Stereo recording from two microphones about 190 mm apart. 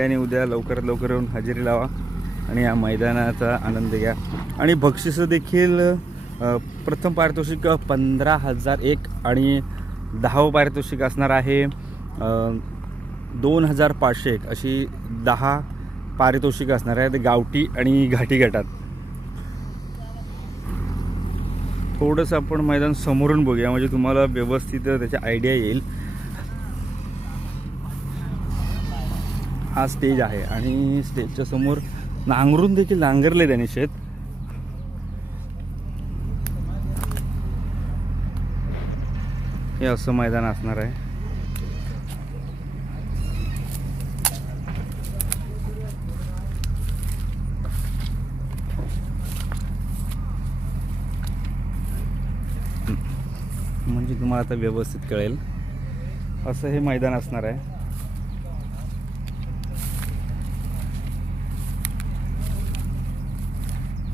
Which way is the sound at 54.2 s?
Centre (ahead or behind).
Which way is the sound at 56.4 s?
5° left (ahead or behind).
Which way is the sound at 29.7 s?
15° right (ahead or behind).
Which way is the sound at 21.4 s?
35° left (ahead or behind).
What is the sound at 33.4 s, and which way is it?
Speech, 10° right (ahead or behind).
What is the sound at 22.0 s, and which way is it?
Speech, centre (ahead or behind).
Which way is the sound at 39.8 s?
Centre (ahead or behind).